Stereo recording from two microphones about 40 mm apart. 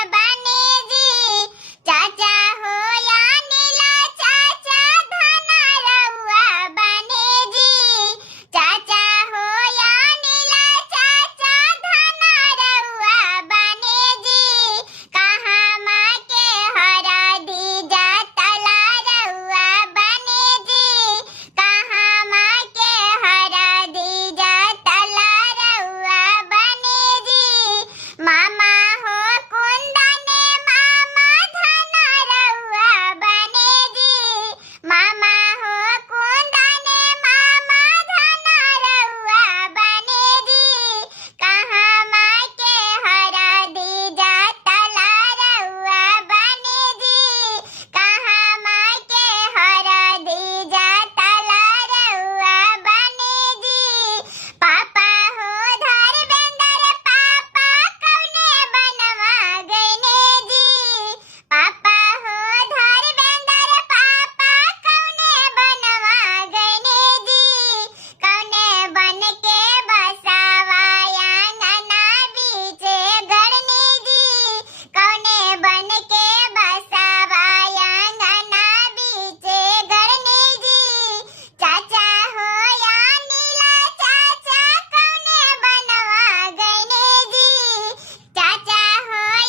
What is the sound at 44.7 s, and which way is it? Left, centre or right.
Child singing, right.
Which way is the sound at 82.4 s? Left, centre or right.
Right.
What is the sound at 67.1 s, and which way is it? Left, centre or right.
Child singing, right.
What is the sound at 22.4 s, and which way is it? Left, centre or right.
Child singing, right.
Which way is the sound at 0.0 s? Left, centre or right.
Centre.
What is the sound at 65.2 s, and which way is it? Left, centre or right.
Child singing, right.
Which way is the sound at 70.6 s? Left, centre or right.
Right.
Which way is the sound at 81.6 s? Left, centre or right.
Right.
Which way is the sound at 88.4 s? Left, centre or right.
Centre.